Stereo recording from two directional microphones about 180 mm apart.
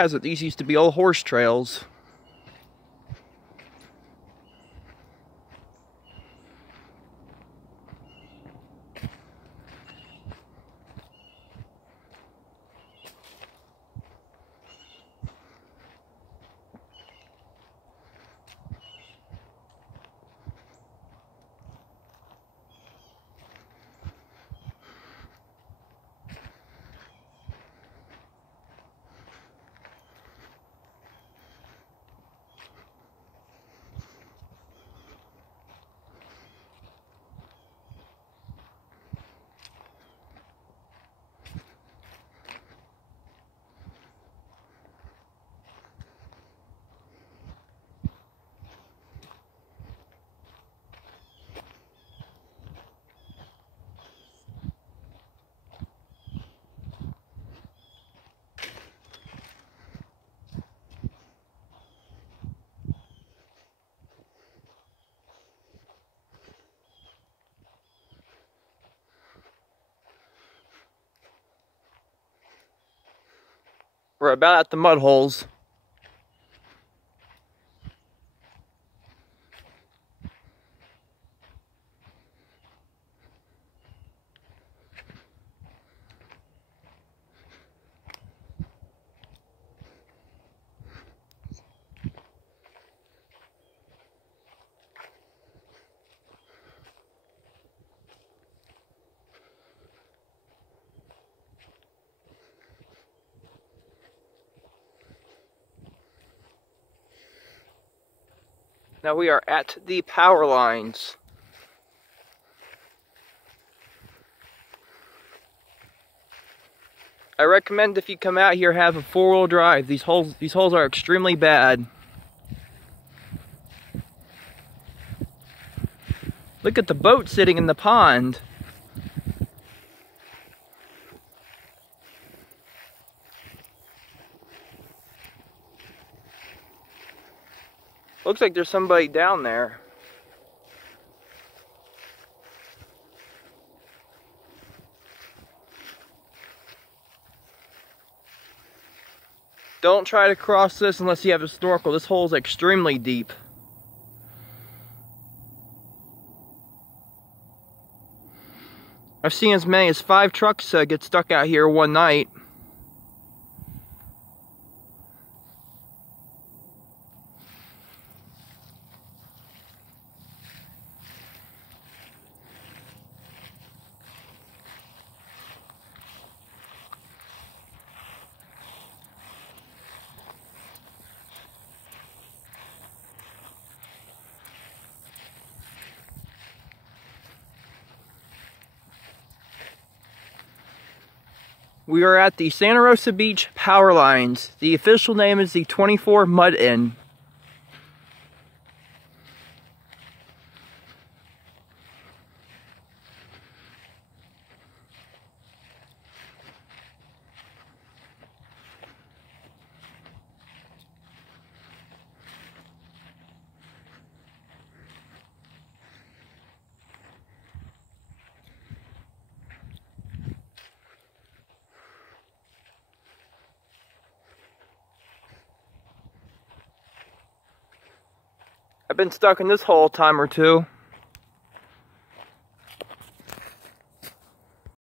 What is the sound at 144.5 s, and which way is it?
Boat, 45° left (ahead or behind).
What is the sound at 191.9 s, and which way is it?
Speech, 15° right (ahead or behind).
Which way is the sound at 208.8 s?
45° left (ahead or behind).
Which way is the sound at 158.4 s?
5° left (ahead or behind).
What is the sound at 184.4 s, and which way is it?
Walk, 45° left (ahead or behind).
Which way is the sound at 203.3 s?
10° right (ahead or behind).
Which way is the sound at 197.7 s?
5° right (ahead or behind).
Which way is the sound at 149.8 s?
Centre (ahead or behind).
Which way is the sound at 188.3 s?
50° left (ahead or behind).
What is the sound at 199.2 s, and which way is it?
Walk, 50° left (ahead or behind).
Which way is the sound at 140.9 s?
50° left (ahead or behind).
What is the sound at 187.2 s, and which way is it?
Vehicle, 50° left (ahead or behind).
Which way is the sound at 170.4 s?
50° left (ahead or behind).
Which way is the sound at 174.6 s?
45° left (ahead or behind).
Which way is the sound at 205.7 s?
45° left (ahead or behind).